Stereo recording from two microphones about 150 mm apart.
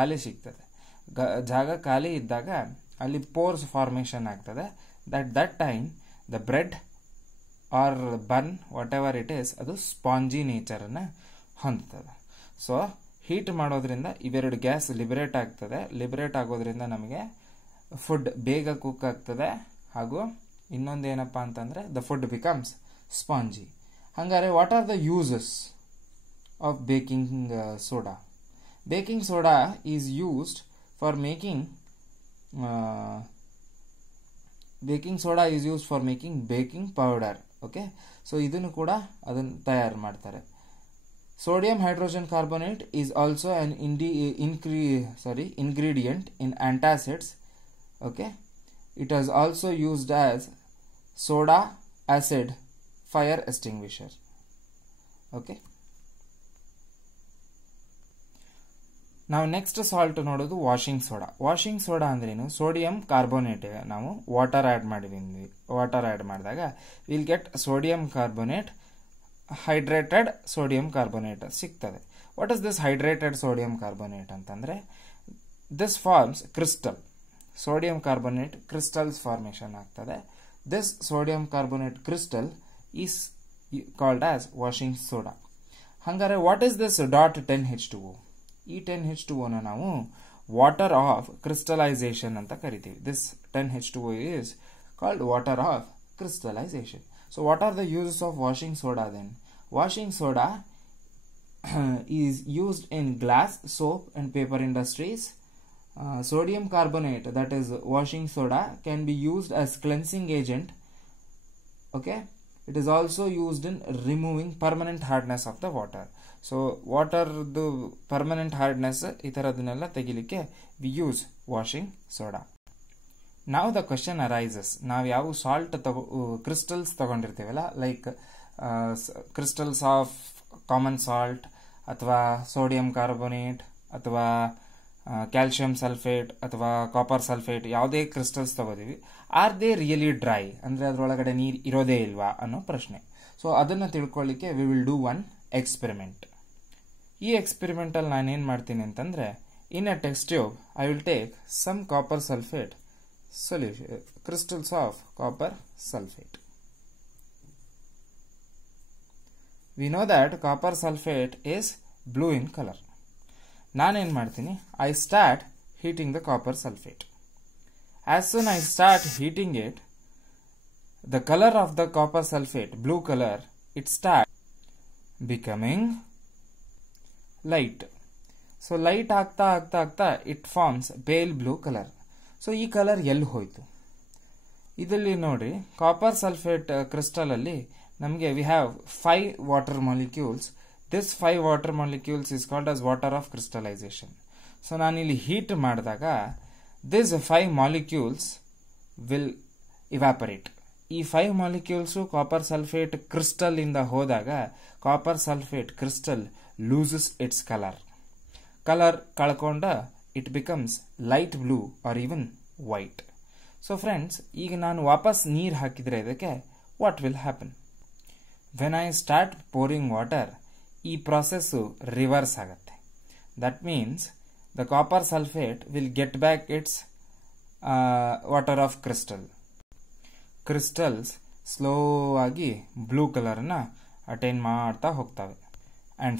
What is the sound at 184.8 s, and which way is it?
Speech, 10° right (ahead or behind).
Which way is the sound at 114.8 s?
20° right (ahead or behind).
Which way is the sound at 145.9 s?
5° right (ahead or behind).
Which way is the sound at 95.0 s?
25° right (ahead or behind).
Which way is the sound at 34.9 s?
35° right (ahead or behind).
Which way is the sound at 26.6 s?
30° right (ahead or behind).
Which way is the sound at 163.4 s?
Centre (ahead or behind).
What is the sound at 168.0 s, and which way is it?
Speech, 10° right (ahead or behind).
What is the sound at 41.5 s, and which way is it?
Speech, 35° right (ahead or behind).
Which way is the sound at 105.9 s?
55° right (ahead or behind).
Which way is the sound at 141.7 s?
10° right (ahead or behind).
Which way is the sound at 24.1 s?
30° right (ahead or behind).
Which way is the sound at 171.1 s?
10° right (ahead or behind).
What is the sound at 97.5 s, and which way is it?
Speech, 25° right (ahead or behind).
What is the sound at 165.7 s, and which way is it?
Speech, 15° right (ahead or behind).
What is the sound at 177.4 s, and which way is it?
Speech, 15° right (ahead or behind).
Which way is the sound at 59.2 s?
10° right (ahead or behind).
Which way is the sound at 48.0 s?
35° right (ahead or behind).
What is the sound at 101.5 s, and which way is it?
Speech, 50° right (ahead or behind).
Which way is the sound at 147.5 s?
10° right (ahead or behind).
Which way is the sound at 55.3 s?
30° right (ahead or behind).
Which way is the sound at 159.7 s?
25° right (ahead or behind).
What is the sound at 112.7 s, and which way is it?
Speech, 50° right (ahead or behind).